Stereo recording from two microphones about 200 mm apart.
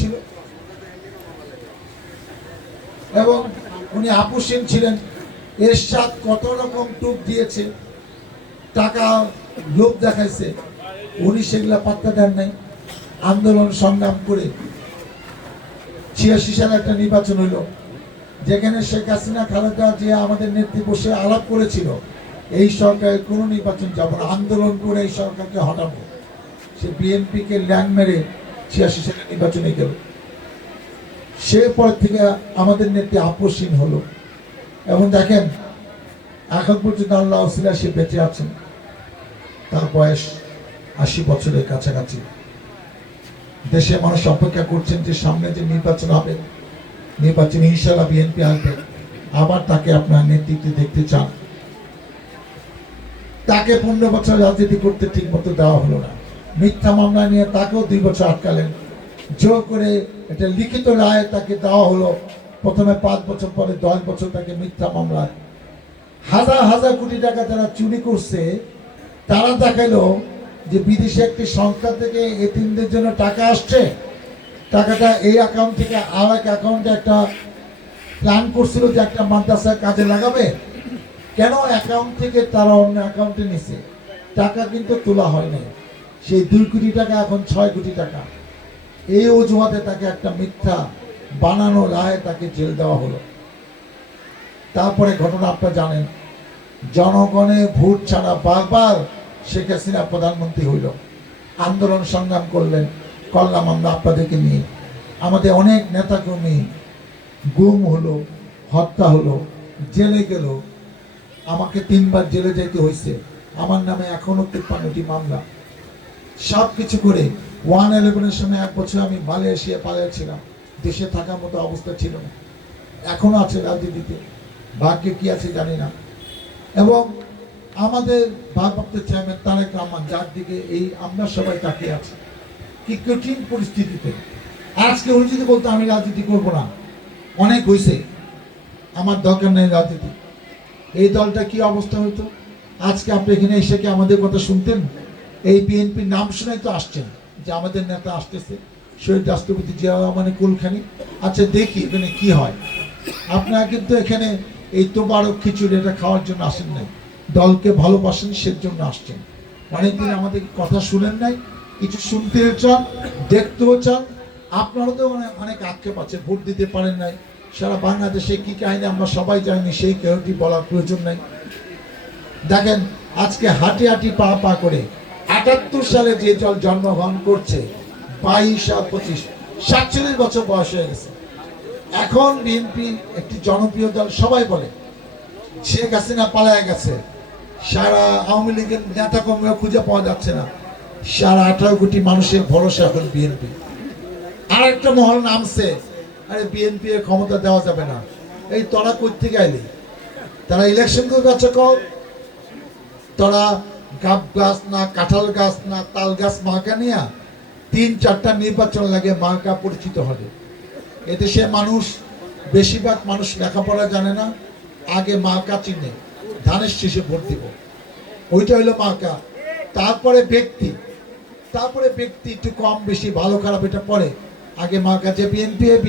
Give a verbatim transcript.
এবং উনি আপুসীন ছিলেন। এরশাদ কত রকম টুক দিয়েছে, টাকা লোভ দেখাইছে, উনি সেগুলা পাত্তা দেন নাই। আন্দোলন সংগ্রাম করে ছিয়াশি সালে একটা নির্বাচন হইল, যেখানে শেখ হাসিনা খালেদা জিয়া আমাদের নেত্রী বসে আলাপ করেছিল এই সরকারের কোনো নির্বাচন যাব না, আন্দোলন করে এই সরকারকে হটাবো। সে বিএনপিকে ল্যাং মেরে ছিয়াশি সালে নির্বাচনে গেল। সে পর থেকে আমাদের নেত্রী আপসহীন হলো এবং দেখেন এখন পর্যন্ত আল্লাহ ওসিলা সে বেঁচে আছেন। তার বয়স আশি বছরের কাছাকাছি। দেশে মানুষ অপেক্ষা করছেন যে সামনে যে নির্বাচন হবে, নির্বাচনে ইনশাআল্লাহ বিএনপি আসবে, আবার তাকে আপনার নেতৃত্বে দেখতে চান। তাকে পনেরো বছর রাজনীতি করতে ঠিক মতো দেওয়া হলো না, মিথ্যা মামলা নিয়ে তাকেও দুই বছর আটকালেন। জোর করে একটা লিখিত রায় তাকে দেওয়া হলো, প্রথমে পাঁচ বছর পরে দশ বছর তাকে মিথ্যা মামলায়। হাজার হাজার কোটি টাকা যারা চুরি করছে তারা দেখালো যে বিদেশে একটি সংস্থা থেকে এতিমদের জন্য টাকা আসছে, টাকাটা এই অ্যাকাউন্ট থেকে আর এক অ্যাকাউন্টে একটা প্ল্যান করছিল যে একটা মাদ্রাসার কাজে লাগাবে। কেন অ্যাকাউন্ট থেকে তারা অন্য অ্যাকাউন্টে নিছে, টাকা কিন্তু তোলা হয়নি। সেই দুই কোটি টাকা এখন ছয় কোটি টাকা। এই অজুহাতে তাকে একটা মিথ্যা বানানো রায়ে তাকে জেল দেওয়া হলো। তারপরে ঘটনা আপনারা জানেন, জনগণের ভোট ছাড়া বারবার শেখ হাসিনা প্রধানমন্ত্রী হইল। আন্দোলন সংগ্রাম করলেন, করলাম আমরা আপনাদেরকে নিয়ে। আমাদের অনেক নেতাকর্মী গুম হলো, হত্যা হলো, জেলে গেল। আমাকে তিনবার জেলে যেতে হয়েছে, আমার নামে এখনো তিপ্পান্নটি মামলা। সব কিছু করে ওয়ান ইলেভেনের সময় এক বছর আমি মালয়েশিয়া পালিয়েছিলাম, দেশে থাকার মতো অবস্থা ছিল না। এখনো আছে রাজনীতিতে, ভাগ্যে কি আছে জানি না। এবং আমাদের ভারপ্রাপ্ত চেয়ারম্যান তারেক রহমান, যার দিকে এই আমরা সবাই তাকিয়ে আছি, কি কঠিন পরিস্থিতিতে আজকে উনি যদি বলতো আমি রাজনীতি করব না, অনেক হয়েছে, আমার দরকার নেই রাজনীতি, এই দলটা কি অবস্থা হইতো? আজকে আপনি এখানে এসে কি আমাদের কথা শুনতেন? এই বিএনপির নাম শুনেই তো আসছেন যে আমাদের নেতা আসতেছে, শহীদ রাষ্ট্রপতি জিয়া রহমানের কুলখানি। আচ্ছা দেখি এখানে কি হয়। আপনারা কিন্তু এখানে এই তোবারক খিচুড়ি এটা খাওয়ার জন্য আসেন নাই, দলকে ভালোবাসেন সেজন্য আসছেন। অনেকদিন আমাদের কথা শুনেন নাই, কিছু শুনতে চান, দেখতেও চান। আপনারও তো অনেক অনেক আক্ষেপ আছে, ভোট দিতে পারেন নাই। সারা বাংলাদেশে কি কাহিনী আমরা সবাই জানি, সেই কেউটি বলার প্রয়োজন নাই। দেখেন আজকে হাঁটি হাঁটি পা পা করে আটাত্তর সালে যে দল জন্মগ্রহণ করছে, বাইশ আর পঁচিশ সাতচল্লিশ বছর বয়স হয়ে গেছে। এখন বিএনপি একটি জনপ্রিয় দল, সবাই বলে শেখ হাসিনা পালায় গেছে, সারা আওয়ামী লীগের নেতা কর্মীরা খুঁজে পাওয়া যাচ্ছে না। সারা আঠারো কোটি মানুষের ভরসা এখন বিএনপি। আর একটা মহল নামছে, আরে বিএনপি এর ক্ষমতা দেওয়া যাবে না। এই তোরা করতে গেলে তারা ইলেকশন করে যাচ্ছে, কল তোরা গাব গাছ না কাঁঠাল গাছ না তাল গাছ মার্কা নিয়ে তিন চারটা নির্বাচন লাগে মার্কা পরিচিত হবে। এদেশে মানুষ বেশিরভাগ মানুষ লেখাপড়া জানে না, আগে মার্কা চিনে ধানের শীষে ভোট দিব, ওইটা হইলো মার্কা। তারপরে ব্যক্তি, তারপরে ব্যক্তি একটু কম বেশি ভালো খারাপ এটা পরে, আগে মার্কা যে বিএনপি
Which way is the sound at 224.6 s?
50° left (ahead or behind).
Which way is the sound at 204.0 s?
50° left (ahead or behind).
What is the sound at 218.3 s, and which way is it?
Speech, 50° left (ahead or behind).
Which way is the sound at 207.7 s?
50° left (ahead or behind).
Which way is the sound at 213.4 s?
50° left (ahead or behind).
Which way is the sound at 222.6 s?
50° left (ahead or behind).